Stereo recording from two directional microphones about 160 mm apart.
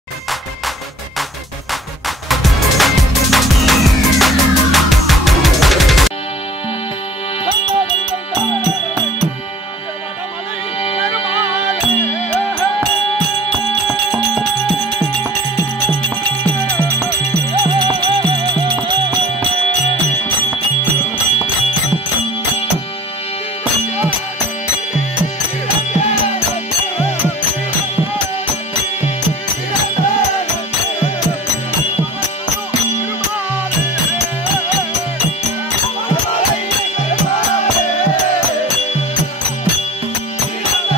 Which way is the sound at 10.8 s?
35° left (ahead or behind).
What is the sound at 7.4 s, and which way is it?
Music, 30° right (ahead or behind).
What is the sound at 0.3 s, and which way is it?
Music, centre (ahead or behind).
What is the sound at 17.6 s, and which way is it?
Music, 30° right (ahead or behind).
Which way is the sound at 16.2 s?
10° left (ahead or behind).